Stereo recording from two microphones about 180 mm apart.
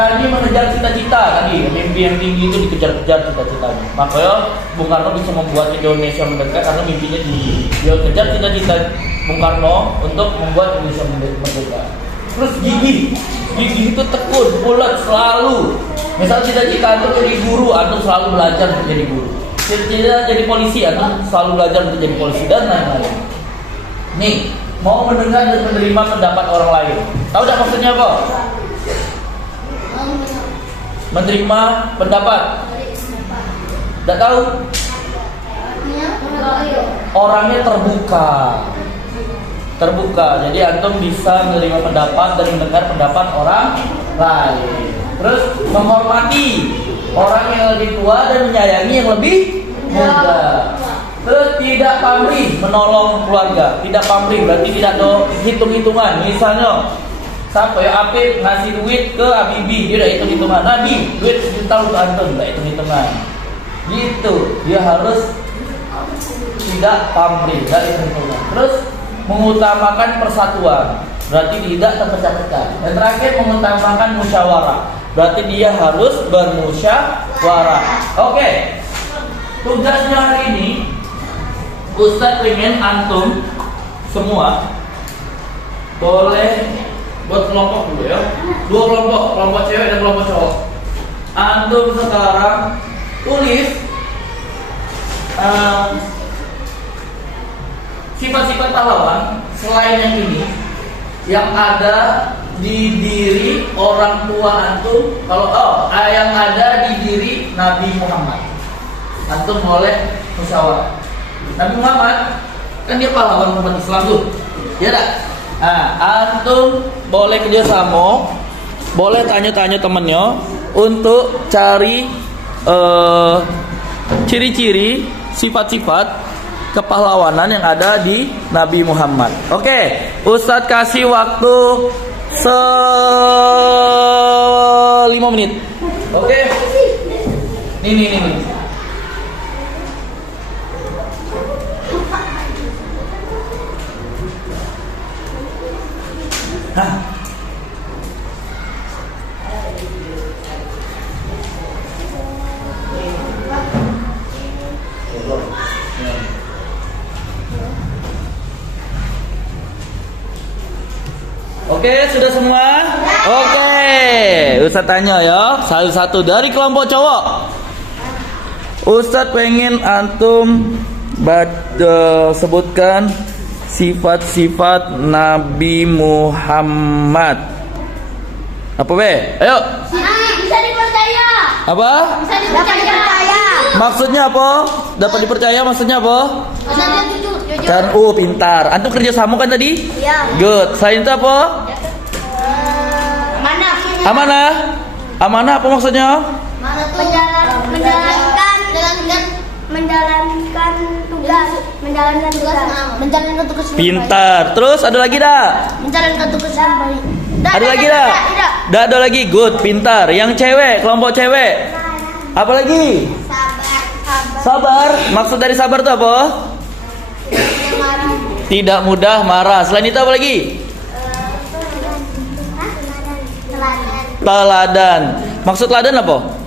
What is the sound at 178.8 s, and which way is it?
A man's voice, 10° right (ahead or behind).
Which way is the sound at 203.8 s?
5° left (ahead or behind).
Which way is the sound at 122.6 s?
10° right (ahead or behind).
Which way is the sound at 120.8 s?
15° right (ahead or behind).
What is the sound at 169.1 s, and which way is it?
Music, 20° right (ahead or behind).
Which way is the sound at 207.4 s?
5° left (ahead or behind).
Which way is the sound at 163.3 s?
25° right (ahead or behind).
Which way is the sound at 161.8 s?
60° right (ahead or behind).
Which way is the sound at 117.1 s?
35° right (ahead or behind).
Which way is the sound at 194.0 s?
Centre (ahead or behind).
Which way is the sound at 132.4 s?
15° right (ahead or behind).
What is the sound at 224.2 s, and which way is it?
A man's voice, 5° left (ahead or behind).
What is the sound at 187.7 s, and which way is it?
A man's voice, 20° left (ahead or behind).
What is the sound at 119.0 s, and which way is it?
A man's voice, 40° right (ahead or behind).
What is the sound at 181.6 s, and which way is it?
A man's voice, 30° left (ahead or behind).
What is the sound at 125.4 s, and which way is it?
A man's voice, 25° left (ahead or behind).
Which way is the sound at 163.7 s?
5° right (ahead or behind).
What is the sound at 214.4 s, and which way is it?
A man's voice, 10° left (ahead or behind).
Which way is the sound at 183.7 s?
20° left (ahead or behind).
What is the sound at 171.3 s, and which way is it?
A man's voice, 15° right (ahead or behind).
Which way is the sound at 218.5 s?
Centre (ahead or behind).